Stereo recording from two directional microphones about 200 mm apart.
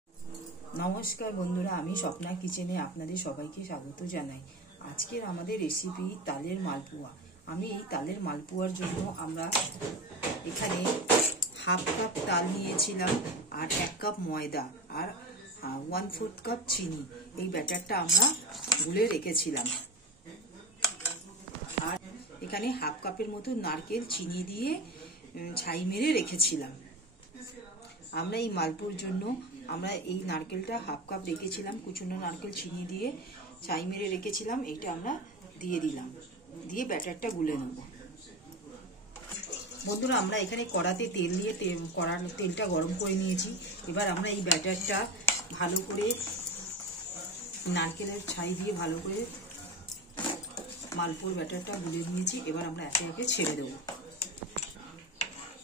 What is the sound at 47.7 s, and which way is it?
Speech, 60° left (ahead or behind).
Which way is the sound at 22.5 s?
50° left (ahead or behind).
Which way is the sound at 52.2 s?
60° left (ahead or behind).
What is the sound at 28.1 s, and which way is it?
A woman's voice, 55° left (ahead or behind).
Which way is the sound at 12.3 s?
55° left (ahead or behind).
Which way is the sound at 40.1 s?
65° left (ahead or behind).